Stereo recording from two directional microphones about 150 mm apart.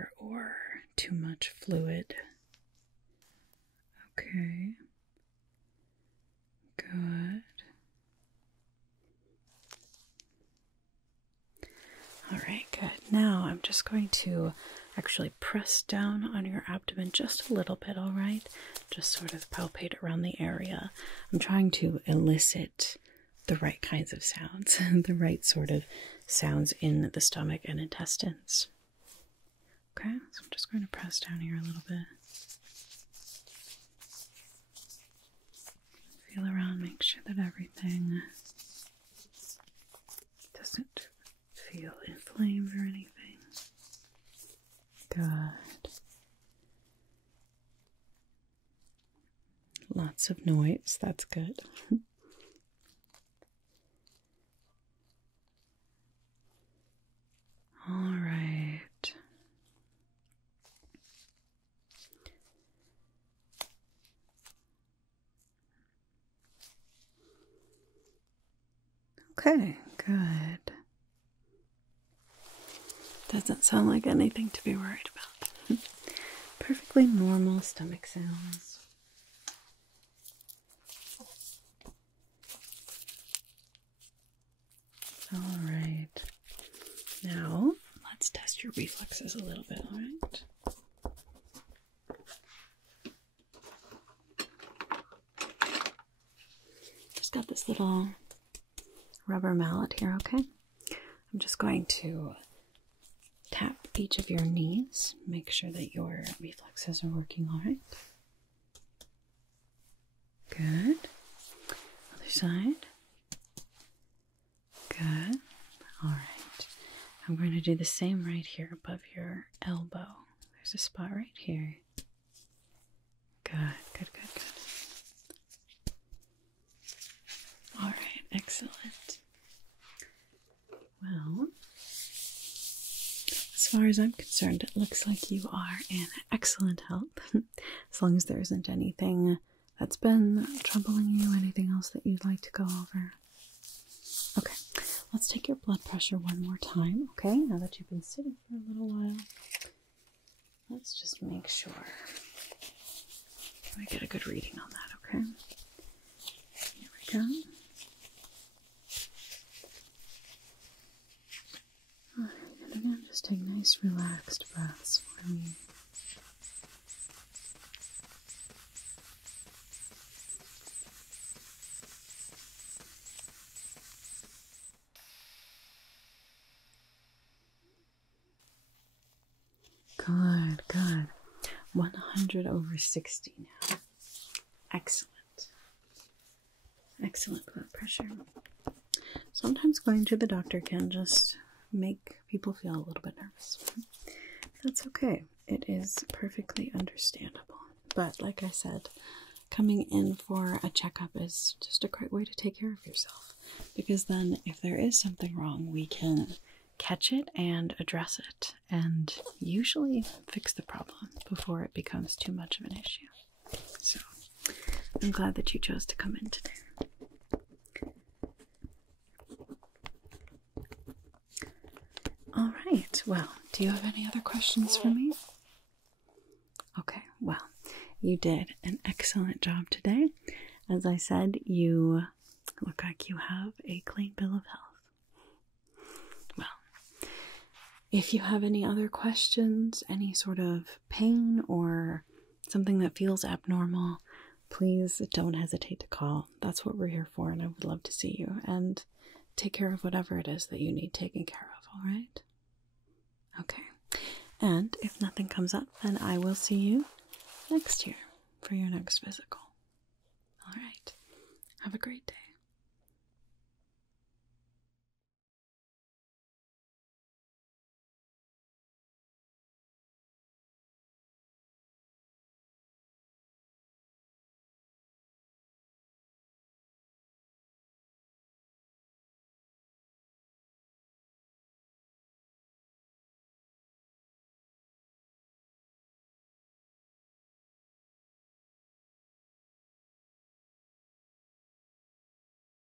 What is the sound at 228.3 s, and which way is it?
Speech, 50° right (ahead or behind).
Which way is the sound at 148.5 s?
40° left (ahead or behind).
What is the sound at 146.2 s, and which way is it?
Speech, 10° right (ahead or behind).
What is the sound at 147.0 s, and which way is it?
Speech, 20° right (ahead or behind).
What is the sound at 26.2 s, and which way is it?
Speech, 15° right (ahead or behind).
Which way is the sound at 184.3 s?
10° right (ahead or behind).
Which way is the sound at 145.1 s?
30° right (ahead or behind).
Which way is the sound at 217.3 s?
15° right (ahead or behind).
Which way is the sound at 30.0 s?
Centre (ahead or behind).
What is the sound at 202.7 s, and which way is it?
Speech, 30° right (ahead or behind).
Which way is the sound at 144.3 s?
25° right (ahead or behind).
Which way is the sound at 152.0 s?
60° left (ahead or behind).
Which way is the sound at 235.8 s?
20° right (ahead or behind).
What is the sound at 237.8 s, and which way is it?
Speech, 30° right (ahead or behind).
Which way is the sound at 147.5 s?
5° right (ahead or behind).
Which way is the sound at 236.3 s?
Centre (ahead or behind).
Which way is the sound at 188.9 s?
40° right (ahead or behind).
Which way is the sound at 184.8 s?
30° right (ahead or behind).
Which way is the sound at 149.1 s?
65° left (ahead or behind).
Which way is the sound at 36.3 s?
5° right (ahead or behind).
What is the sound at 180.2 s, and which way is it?
Whispering, 25° left (ahead or behind).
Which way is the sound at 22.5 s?
65° right (ahead or behind).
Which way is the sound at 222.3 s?
15° right (ahead or behind).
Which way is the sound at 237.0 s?
20° right (ahead or behind).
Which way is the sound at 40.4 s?
15° right (ahead or behind).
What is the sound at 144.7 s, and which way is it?
Whispering, 10° right (ahead or behind).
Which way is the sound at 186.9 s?
50° right (ahead or behind).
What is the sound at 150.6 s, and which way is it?
Speech, 25° left (ahead or behind).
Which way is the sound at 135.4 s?
5° right (ahead or behind).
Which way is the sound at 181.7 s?
35° right (ahead or behind).